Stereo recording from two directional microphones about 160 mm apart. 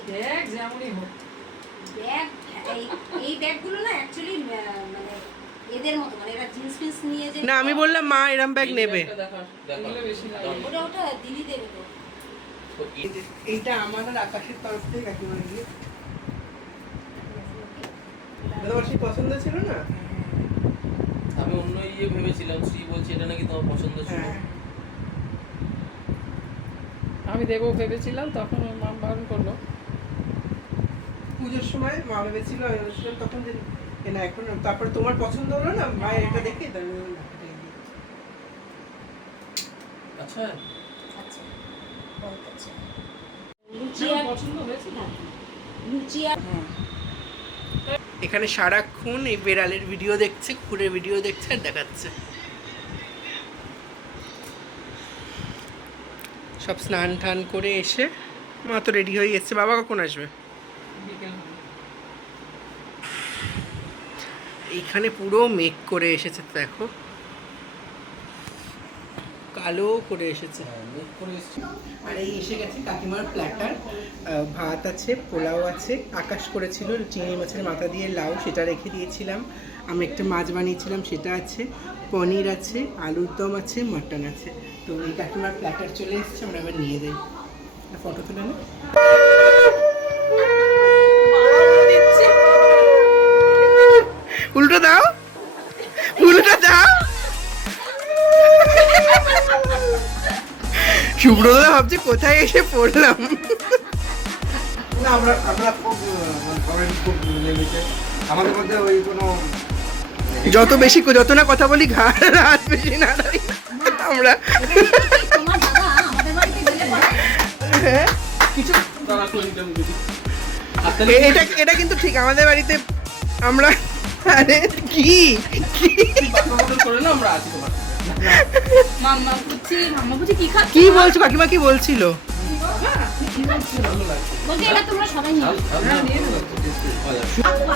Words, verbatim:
Bag যেমনই হোক, bag এই ব্যাগগুলো না অ্যাকচুয়ালি মানে এদের মতো, মানে এরা জিন্স ফিন্স নিয়ে যে না, আমি বললাম মা এরকম ব্যাগ নেবে, ওটা ওটা দিদি দেবে তো। এইটা আমাদের আকাশের তরফ থেকে কাকিমা দিয়ে তোমার সেই পছন্দ ছিল না? আমি অন্য ইয়ে ভেবেছিলাম, শ্রী বলছে এটা নাকি তোমার পছন্দ ছিল। আমি দেবো ভেবেছিলাম, তখন মা বারণ করলো। পুজোর সময় মা ভেবেছিল, আমি ভেবেছিলাম তখন যে না এখন, তারপরে তোমার পছন্দ হলো না, মা এটা দেখে আচ্ছা আচ্ছা এখানে সারাক্ষণ এই বেড়ালের ভিডিও দেখছে, কুকুরের ভিডিও দেখছে আর দেখাচ্ছে। সব স্নান টান করে এসে মা তো রেডি হয়ে গেছে। বাবা কখন আসবে? এইখানে পুরো মেঘ করে এসেছে, দেখো কালো করে এসেছে। আর এই এসে গেছে কাকিমার প্ল্যাটার, ভাত আছে, পোলাও আছে, আকাশ করেছিল চিংড়ি মাছের মাথা দিয়ে লাউ, সেটা রেখে দিয়েছিলাম। আমি একটা মাছ বানিয়েছিলাম, সেটা আছে, পনির আছে, আলুর দম আছে, মাটন আছে। তো এই কাকিমার প্ল্যাটার চলে এসেছে, আমরা আবার নিয়ে যাই। ফটো তুলে না উল্টো দাও, উল্টো দাও। সুব্রতদা ভাবছে কোথায় এসে পড়লাম। না আমরা আমরা খুব খুব আমাদের মধ্যে ওই কোনো যত বেশি যত না কথা বলি ঘাড় হাত বেশি না আমরা কিছু এটা এটা কিন্তু ঠিক আমাদের বাড়িতে আমরা আরে কি কি বলছো কাকিমা? কি বলছিল?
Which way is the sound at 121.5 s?
15° left (ahead or behind).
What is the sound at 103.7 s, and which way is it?
Music, centre (ahead or behind).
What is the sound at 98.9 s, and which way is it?
Music, centre (ahead or behind).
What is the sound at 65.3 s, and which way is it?
Speech, 25° left (ahead or behind).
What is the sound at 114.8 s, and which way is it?
Music, 10° left (ahead or behind).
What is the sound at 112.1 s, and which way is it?
Speech, 15° left (ahead or behind).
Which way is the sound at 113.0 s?
Centre (ahead or behind).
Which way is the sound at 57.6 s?
10° left (ahead or behind).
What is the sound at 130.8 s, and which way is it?
Speech, 30° left (ahead or behind).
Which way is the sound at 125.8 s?
5° left (ahead or behind).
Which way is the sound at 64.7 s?
10° left (ahead or behind).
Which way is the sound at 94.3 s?
5° left (ahead or behind).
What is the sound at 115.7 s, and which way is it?
Music, centre (ahead or behind).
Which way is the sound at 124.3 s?
25° left (ahead or behind).